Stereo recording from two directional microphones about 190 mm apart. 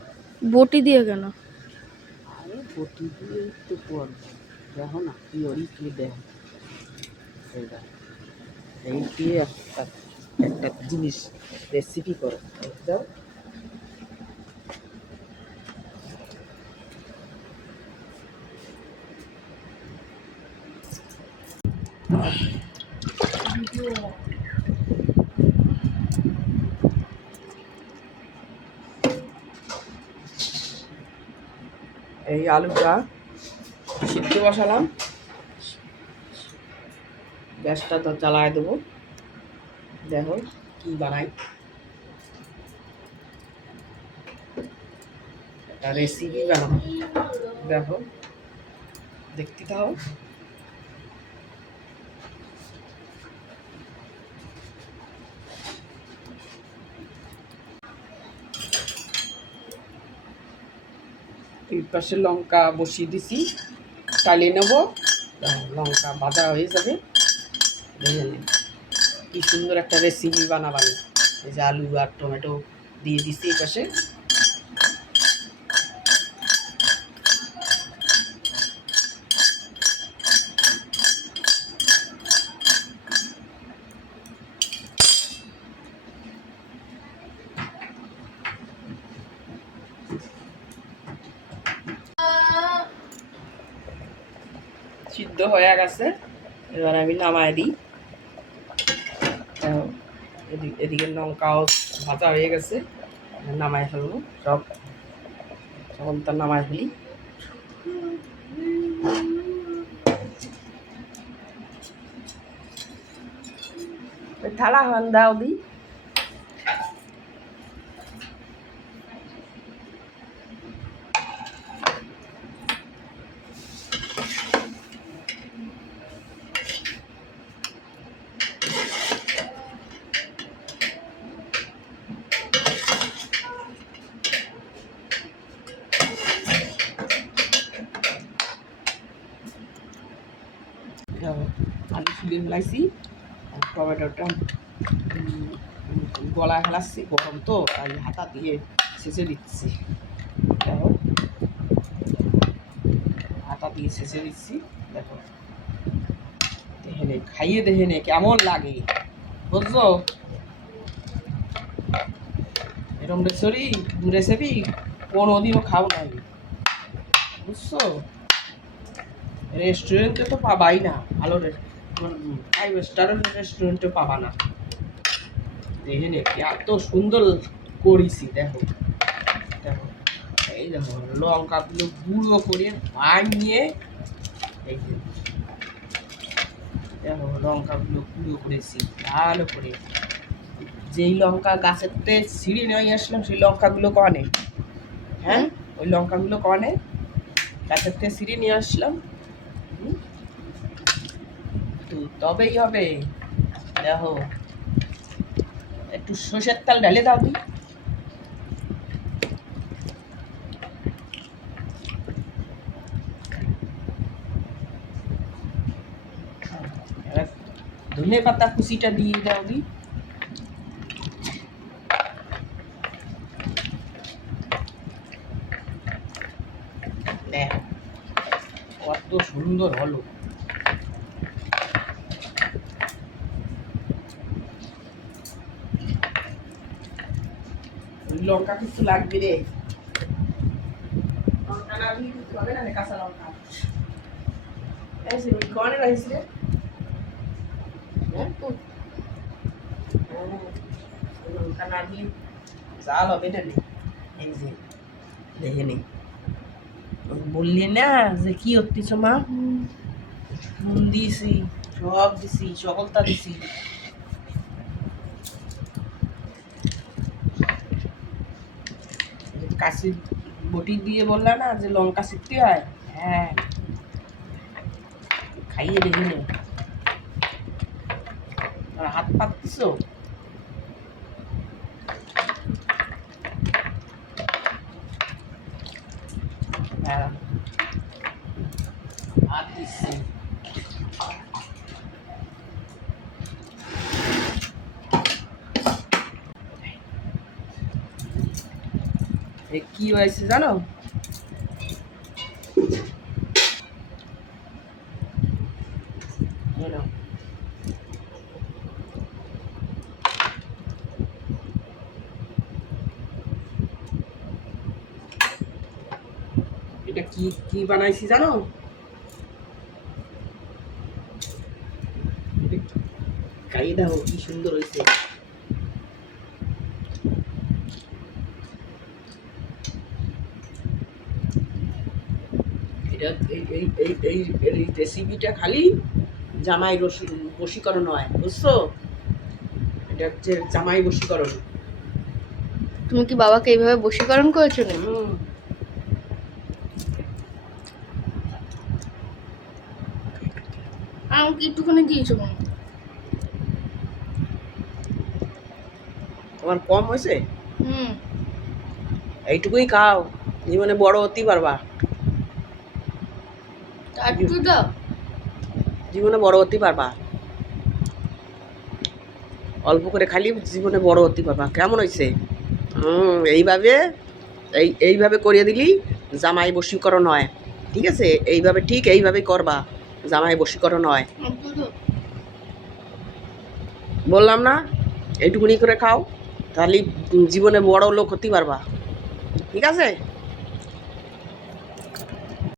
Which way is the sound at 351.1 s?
50° left (ahead or behind).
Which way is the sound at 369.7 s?
Centre (ahead or behind).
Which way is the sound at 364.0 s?
55° left (ahead or behind).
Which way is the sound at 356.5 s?
Centre (ahead or behind).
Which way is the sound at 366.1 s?
Centre (ahead or behind).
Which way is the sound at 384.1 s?
Centre (ahead or behind).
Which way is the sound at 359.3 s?
Centre (ahead or behind).